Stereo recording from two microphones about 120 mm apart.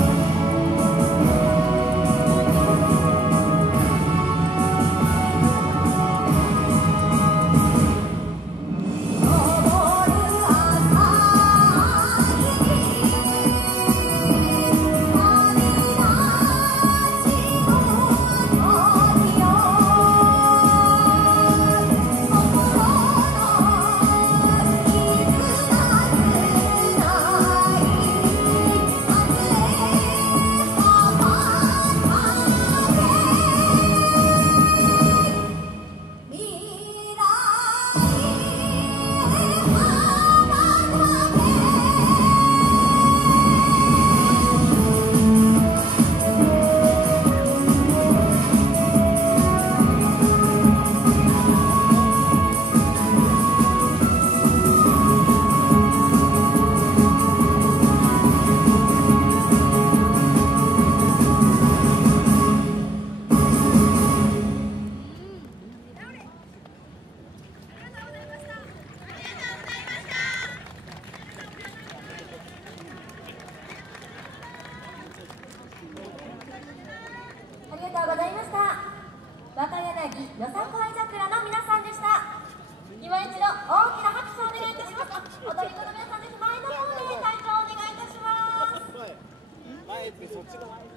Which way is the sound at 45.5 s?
45° right (ahead or behind).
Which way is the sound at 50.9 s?
45° right (ahead or behind).